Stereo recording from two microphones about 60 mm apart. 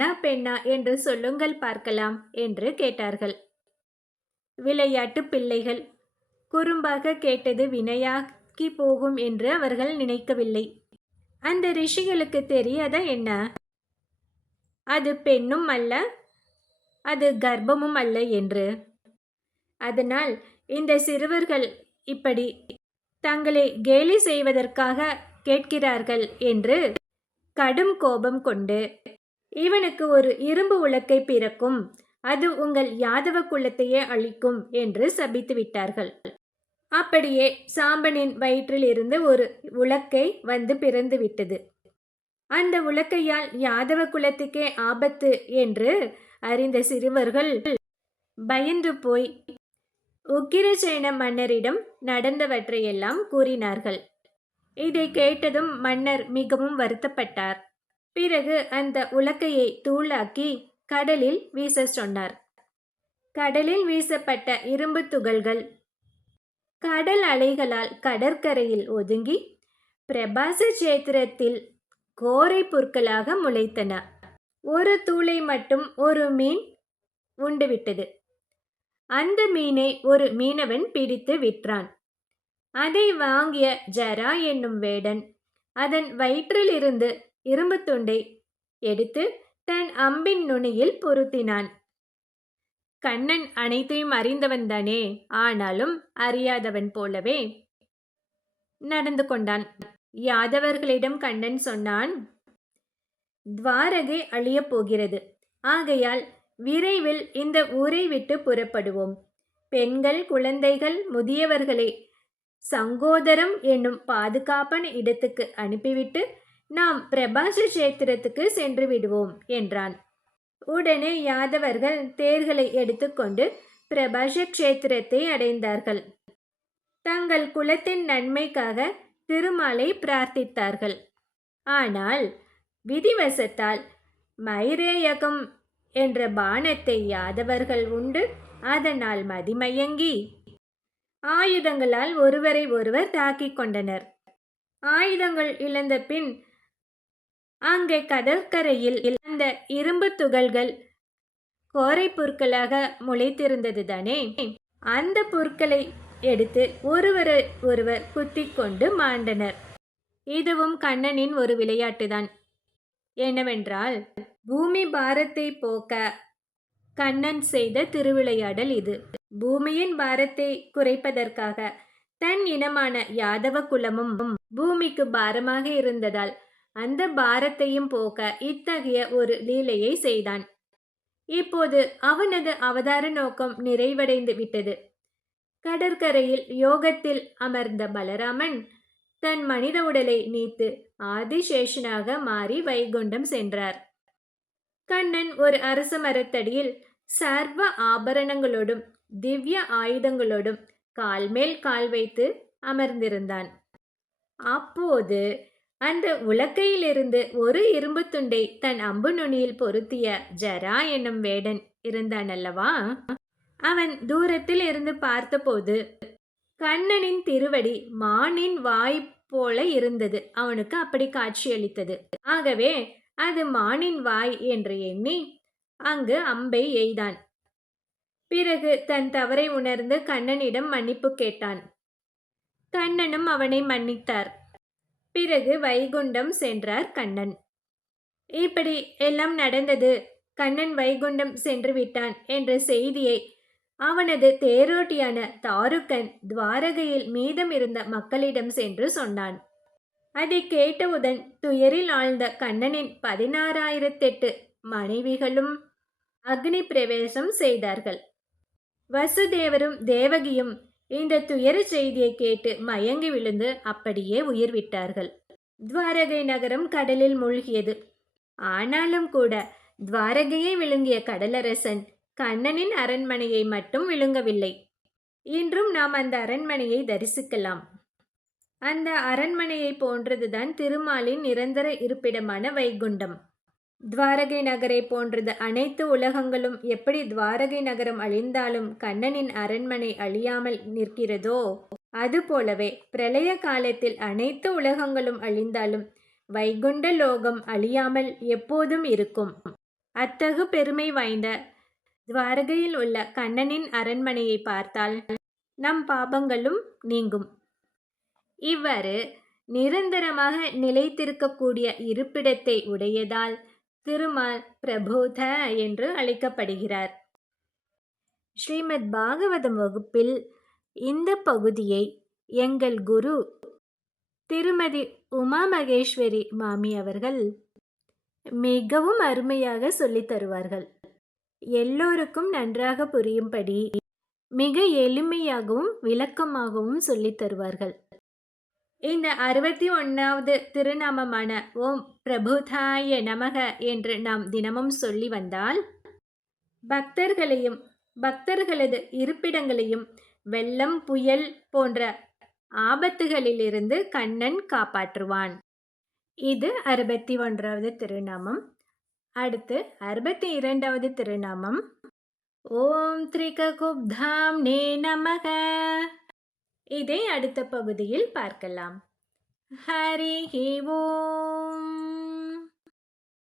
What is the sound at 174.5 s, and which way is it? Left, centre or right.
A woman's voice, left.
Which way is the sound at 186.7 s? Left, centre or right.
Left.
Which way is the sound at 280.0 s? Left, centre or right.
Left.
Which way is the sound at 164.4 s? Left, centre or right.
Left.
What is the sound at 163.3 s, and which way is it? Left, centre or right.
A woman's voice, centre.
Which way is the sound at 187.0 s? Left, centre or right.
Left.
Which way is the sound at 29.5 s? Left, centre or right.
Left.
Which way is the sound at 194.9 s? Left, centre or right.
Left.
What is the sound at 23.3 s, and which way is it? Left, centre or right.
A woman's voice, centre.